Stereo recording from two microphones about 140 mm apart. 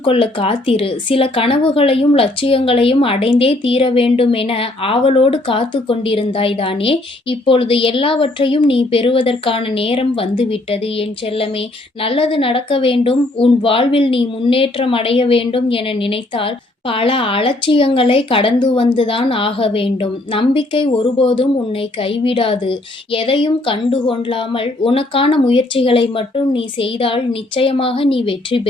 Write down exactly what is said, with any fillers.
கொள்ள காத்திரு. சில கனவுகளையும் லட்சியங்களையும் அடைந்தே தீர வேண்டும் என ஆவலோடு காத்து கொண்டிருந்தாய் தானே? இப்பொழுது எல்லாவற்றையும் நீ பெறுவதற்கான நேரம் வந்துவிட்டது என் செல்லமே. நல்லது நடக்க வேண்டும், உன் வாழ்வில் நீ முன்னேற்றம் அடைய வேண்டும் என நினைத்தால் பல அலட்சியங்களை கடந்து வந்துதான் ஆக வேண்டும். நம்பிக்கை ஒருபோதும் உன்னை கைவிடாது. எதையும் கண்டு கொள்ளாமல் உனக்கான முயற்சிகளை மட்டும் நீ செய்தால் நிச்சயமாக நீ வெற்றி பெறுவாய்.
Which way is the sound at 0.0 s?
40° left (ahead or behind).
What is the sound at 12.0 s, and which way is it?
Speech, 40° left (ahead or behind).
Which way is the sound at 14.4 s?
40° left (ahead or behind).